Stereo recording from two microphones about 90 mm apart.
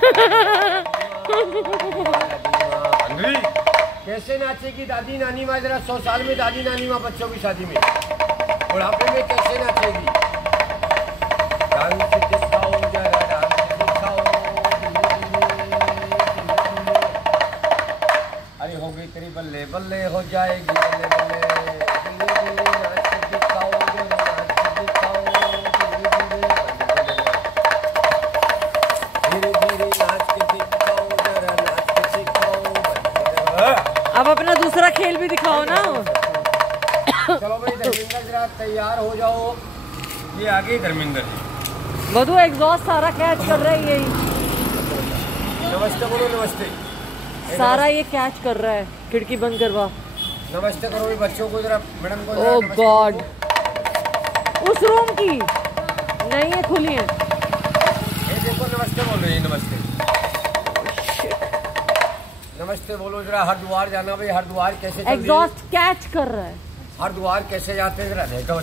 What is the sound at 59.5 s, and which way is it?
Vehicle, 10° left (ahead or behind).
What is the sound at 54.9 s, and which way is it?
Music, 15° left (ahead or behind).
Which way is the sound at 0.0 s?
20° left (ahead or behind).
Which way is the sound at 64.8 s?
20° left (ahead or behind).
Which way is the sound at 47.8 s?
25° left (ahead or behind).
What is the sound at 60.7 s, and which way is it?
Music, 10° right (ahead or behind).